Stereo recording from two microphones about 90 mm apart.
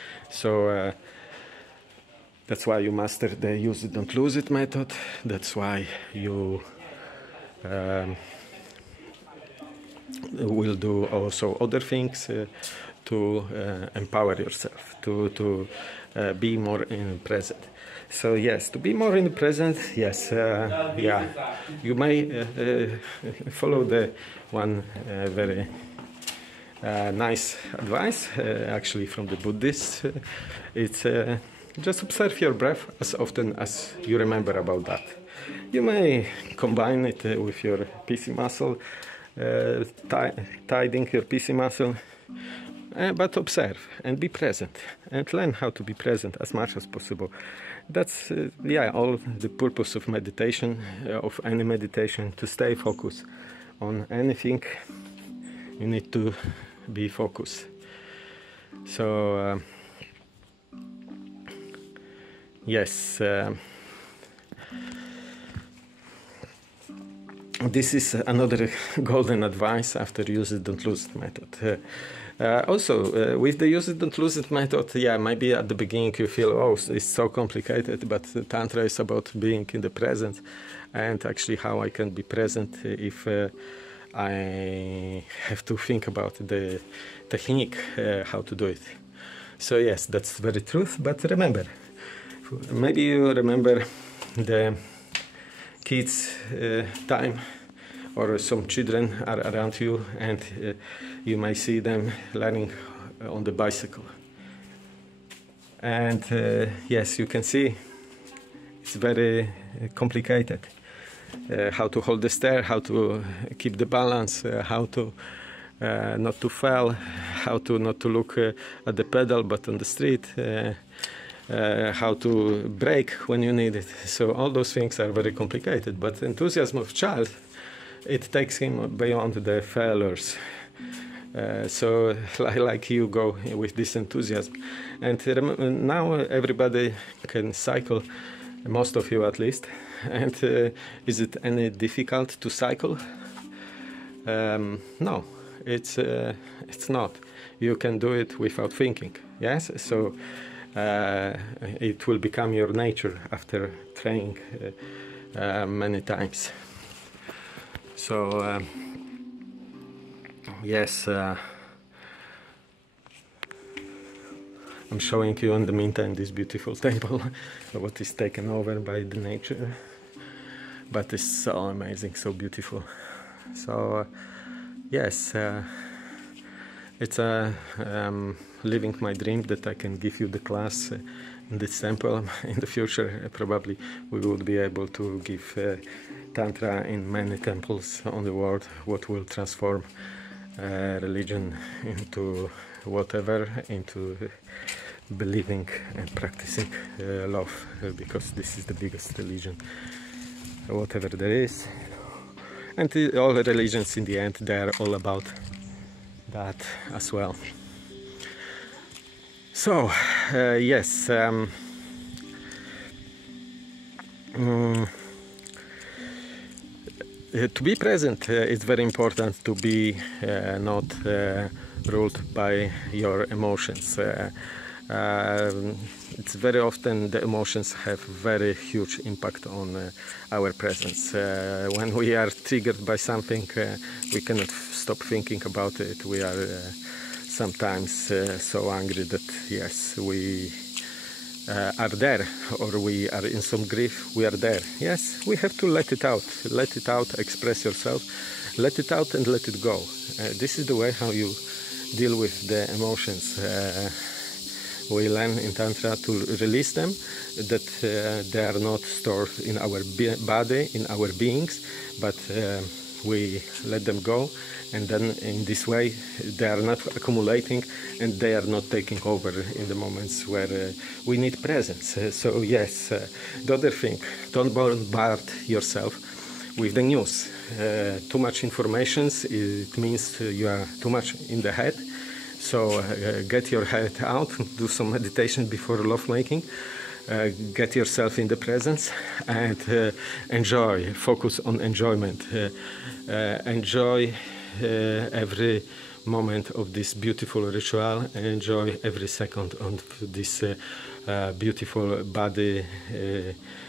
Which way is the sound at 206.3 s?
10° right (ahead or behind).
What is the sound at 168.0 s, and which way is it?
Speech, 10° right (ahead or behind).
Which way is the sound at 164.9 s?
15° right (ahead or behind).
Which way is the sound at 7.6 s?
10° right (ahead or behind).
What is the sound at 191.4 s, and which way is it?
Speech, centre (ahead or behind).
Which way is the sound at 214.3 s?
20° right (ahead or behind).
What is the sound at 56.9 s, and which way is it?
Speech, 10° right (ahead or behind).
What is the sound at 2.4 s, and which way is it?
A man's voice, 30° right (ahead or behind).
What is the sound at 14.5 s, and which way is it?
Speech, 25° right (ahead or behind).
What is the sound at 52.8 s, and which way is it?
Speech, 45° right (ahead or behind).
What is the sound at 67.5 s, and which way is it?
Speech, 5° left (ahead or behind).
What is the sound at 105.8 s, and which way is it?
Speech, 5° left (ahead or behind).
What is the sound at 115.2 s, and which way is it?
Speech, 15° right (ahead or behind).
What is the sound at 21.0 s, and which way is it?
Speech, 5° right (ahead or behind).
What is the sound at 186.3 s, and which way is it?
Speech, 15° right (ahead or behind).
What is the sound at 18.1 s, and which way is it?
Speech, 20° right (ahead or behind).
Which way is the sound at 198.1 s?
25° right (ahead or behind).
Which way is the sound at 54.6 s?
15° right (ahead or behind).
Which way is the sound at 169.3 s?
25° right (ahead or behind).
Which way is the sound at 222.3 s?
Centre (ahead or behind).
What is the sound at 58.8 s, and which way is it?
Speech, 10° right (ahead or behind).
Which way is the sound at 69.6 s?
10° left (ahead or behind).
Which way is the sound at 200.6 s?
15° right (ahead or behind).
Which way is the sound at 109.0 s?
5° right (ahead or behind).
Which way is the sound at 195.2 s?
30° right (ahead or behind).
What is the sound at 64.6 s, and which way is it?
Music, 5° left (ahead or behind).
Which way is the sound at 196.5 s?
15° right (ahead or behind).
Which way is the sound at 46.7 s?
30° right (ahead or behind).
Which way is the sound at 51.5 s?
25° right (ahead or behind).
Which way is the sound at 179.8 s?
30° right (ahead or behind).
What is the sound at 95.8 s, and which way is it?
Speech, 15° left (ahead or behind).